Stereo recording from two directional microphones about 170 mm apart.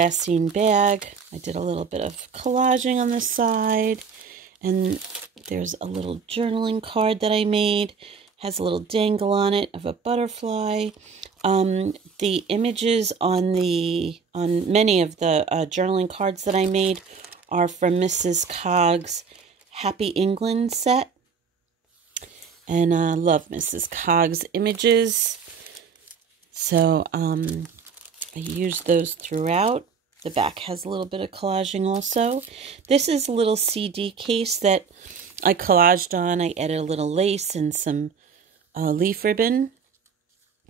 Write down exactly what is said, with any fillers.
glassine bag. I did a little bit of collaging on the side. And there's a little journaling card that I made. Has a little dangle on it of a butterfly. Um, the images on the on many of the uh, journaling cards that I made are from Missus Cogg's Happy England set. And I uh, love Missus Cogg's images. So um, I use those throughout. The back has a little bit of collaging also. This is a little C D case that I collaged on. I added a little lace and some uh, leaf ribbon.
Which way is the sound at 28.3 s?
50° right (ahead or behind).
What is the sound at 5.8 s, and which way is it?
Speech, 35° right (ahead or behind).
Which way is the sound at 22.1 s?
45° right (ahead or behind).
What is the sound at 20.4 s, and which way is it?
Speech, 40° right (ahead or behind).